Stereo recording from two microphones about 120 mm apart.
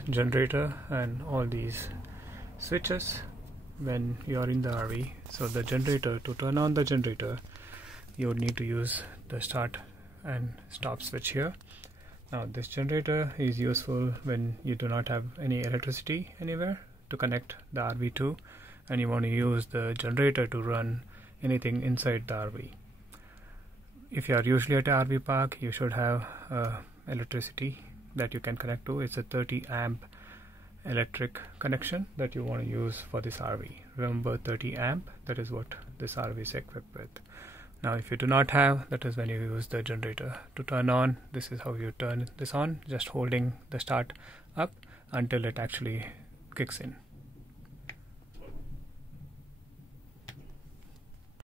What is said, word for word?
generator and all these switches when you are in the R V. So the generator, to turn on the generator, you would need to use the start and stop switch here. Now this generator is useful when you do not have any electricity anywhere to connect the R V to, and you want to use the generator to run anything inside the R V. If you are usually at a R V park, you should have uh, electricity that you can connect to. It's a thirty amp electric connection that you want to use for this R V. Remember, thirty amp, that is what this R V is equipped with. Now if you do not have, that is when you use the generator to turn on. This is how you turn this on, just holding the start up until it actually kicks in.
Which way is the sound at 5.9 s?
30° right (ahead or behind).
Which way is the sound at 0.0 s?
20° right (ahead or behind).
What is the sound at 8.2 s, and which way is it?
Speech, 10° right (ahead or behind).